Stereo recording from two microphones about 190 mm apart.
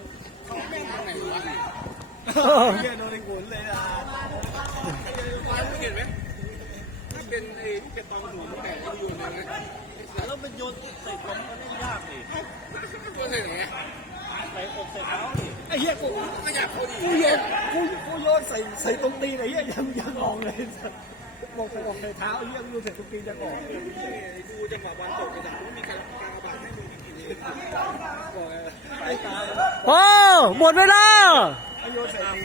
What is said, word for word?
แม่งทางไหนวะเฮียโดนไอ้ขุนเลยนะมันเห็นไหมถ้าเป็นไอ้ที่เป็นตอนหัวแต่ก็อยู่ในนั้นแล้วมันโยนใส่ผมก็ไม่ยากเลยโยนใส่ไหนใส่อกใส่เท้าดิไอ้เหี้ยกูก็อยากโคตรกูโยนกูกูโยนใส่ใส่ตรงตีนไอ้เหี้ยยังยังออกเลยบอกใส่อกใส่เท้าไอ้เหี้ยกูใส่ตรงตีนยังออกกูจะบอกวันตกกระดาษไม่มีการกางบาดให้มึงกินเลยบอกสายตาโอ้หมดเวลา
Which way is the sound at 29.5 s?
15° left (ahead or behind).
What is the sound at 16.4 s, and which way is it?
Speech, 55° left (ahead or behind).